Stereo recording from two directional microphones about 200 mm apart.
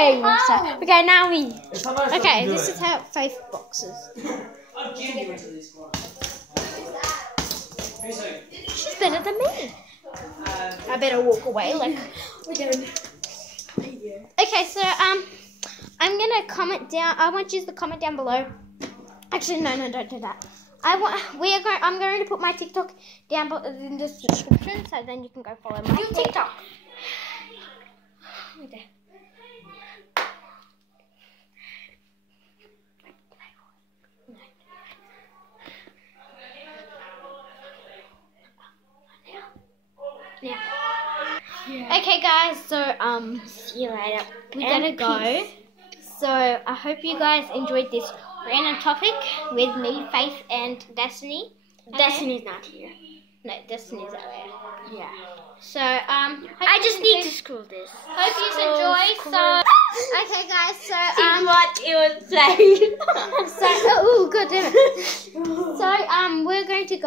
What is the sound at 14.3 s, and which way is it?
A woman's voice, centre (ahead or behind).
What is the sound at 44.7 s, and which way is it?
A woman's voice, 20° left (ahead or behind).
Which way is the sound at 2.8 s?
15° right (ahead or behind).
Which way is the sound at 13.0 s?
5° left (ahead or behind).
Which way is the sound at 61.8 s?
Centre (ahead or behind).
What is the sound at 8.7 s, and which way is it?
A woman's voice, 5° right (ahead or behind).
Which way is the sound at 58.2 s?
15° left (ahead or behind).